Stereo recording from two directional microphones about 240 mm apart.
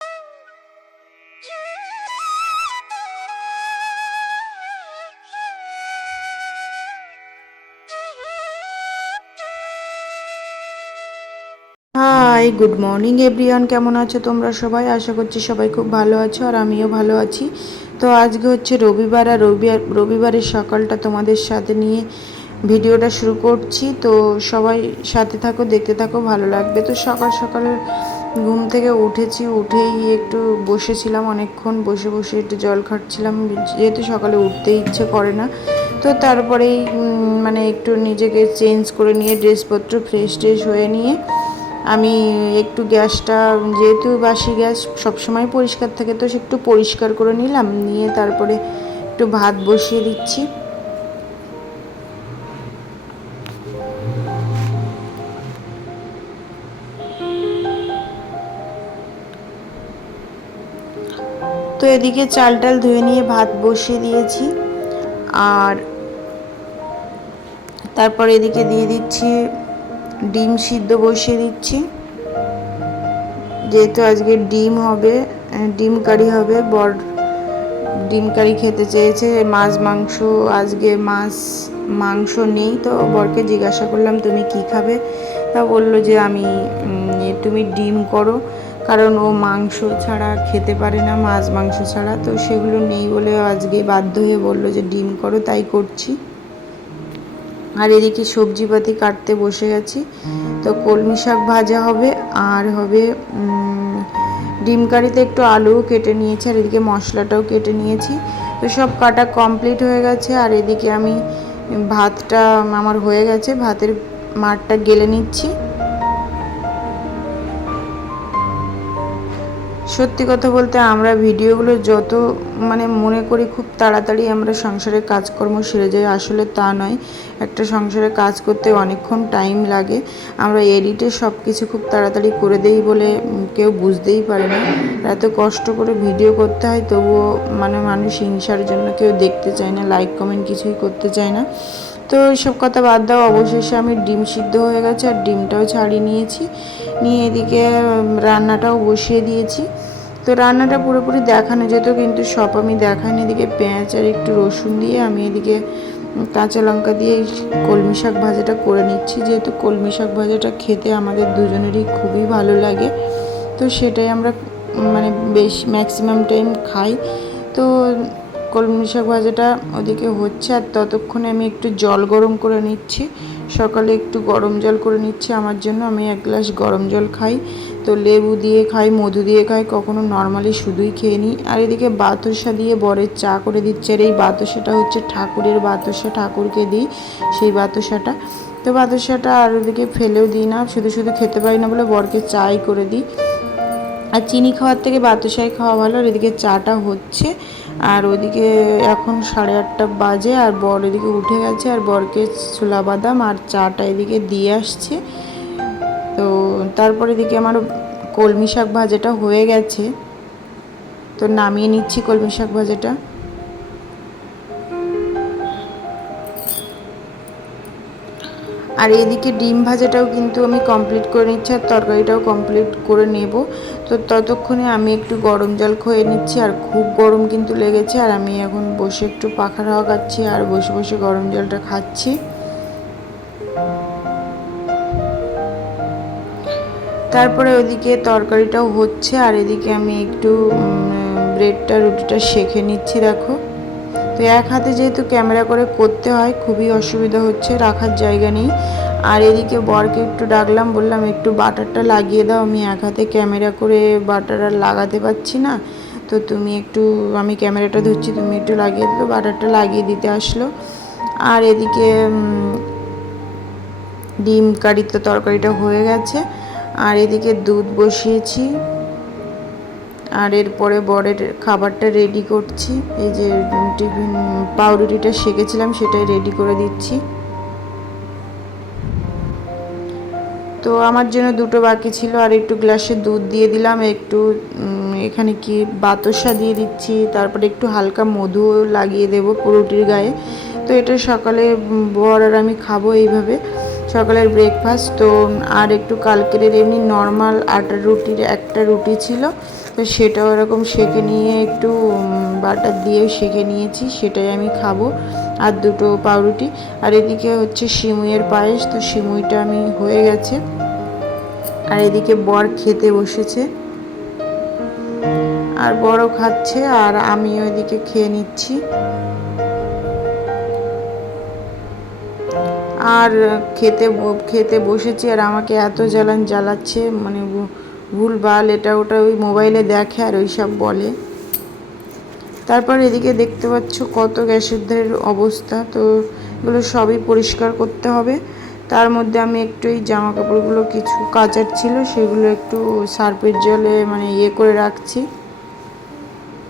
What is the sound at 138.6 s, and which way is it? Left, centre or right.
Music, centre.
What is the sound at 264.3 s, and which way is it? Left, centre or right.
Speech, centre.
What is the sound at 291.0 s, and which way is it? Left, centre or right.
Speech, centre.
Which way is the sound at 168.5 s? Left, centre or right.
Centre.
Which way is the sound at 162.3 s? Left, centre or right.
Centre.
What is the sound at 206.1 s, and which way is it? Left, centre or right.
Speech, left.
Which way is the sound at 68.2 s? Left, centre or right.
Centre.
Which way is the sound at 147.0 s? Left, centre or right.
Left.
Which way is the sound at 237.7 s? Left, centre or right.
Centre.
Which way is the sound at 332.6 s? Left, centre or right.
Centre.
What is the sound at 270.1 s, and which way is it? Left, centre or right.
Speech, centre.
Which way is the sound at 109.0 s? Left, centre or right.
Centre.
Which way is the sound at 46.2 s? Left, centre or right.
Centre.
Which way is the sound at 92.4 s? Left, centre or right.
Centre.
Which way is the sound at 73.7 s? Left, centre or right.
Centre.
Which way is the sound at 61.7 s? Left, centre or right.
Centre.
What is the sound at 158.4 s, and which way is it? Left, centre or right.
A man's voice, centre.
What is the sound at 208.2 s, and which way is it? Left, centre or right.
A woman's voice, centre.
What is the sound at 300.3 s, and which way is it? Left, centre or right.
Speech, centre.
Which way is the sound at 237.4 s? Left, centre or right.
Centre.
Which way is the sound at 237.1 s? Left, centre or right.
Centre.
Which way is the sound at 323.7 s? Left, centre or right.
Centre.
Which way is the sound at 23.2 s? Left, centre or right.
Centre.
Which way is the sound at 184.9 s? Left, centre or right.
Centre.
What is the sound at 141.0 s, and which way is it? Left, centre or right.
A man's voice, left.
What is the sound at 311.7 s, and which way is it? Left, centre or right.
Speech, centre.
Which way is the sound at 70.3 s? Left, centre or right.
Centre.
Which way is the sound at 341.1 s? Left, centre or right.
Centre.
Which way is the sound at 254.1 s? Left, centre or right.
Centre.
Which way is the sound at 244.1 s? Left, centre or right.
Centre.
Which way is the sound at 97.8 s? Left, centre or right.
Centre.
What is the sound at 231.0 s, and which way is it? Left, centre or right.
Speech, centre.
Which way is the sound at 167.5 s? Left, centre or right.
Centre.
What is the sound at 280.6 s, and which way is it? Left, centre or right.
Speech, centre.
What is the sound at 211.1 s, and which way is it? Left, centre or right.
A woman's voice, centre.